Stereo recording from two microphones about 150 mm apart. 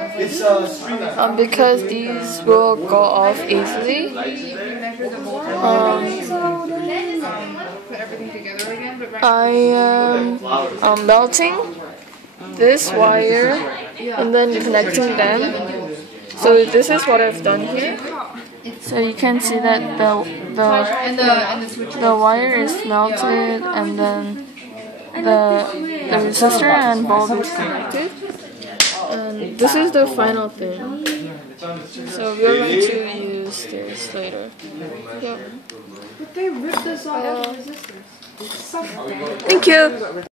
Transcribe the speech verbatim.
It's um, because these will go off easily. Um, I am um, melting this wire and then connecting them. So this is what I've done here. So you can see that the the the wire is melted and then the the resistor and bulb is connected. And this is the final thing. So we're going to use this later. Yep. But they ripped us off uh, resistors. Thank you.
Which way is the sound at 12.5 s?
65° right (ahead or behind).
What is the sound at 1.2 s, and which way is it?
Speech, 60° right (ahead or behind).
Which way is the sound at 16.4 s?
65° right (ahead or behind).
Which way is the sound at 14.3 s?
60° right (ahead or behind).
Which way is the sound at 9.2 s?
55° right (ahead or behind).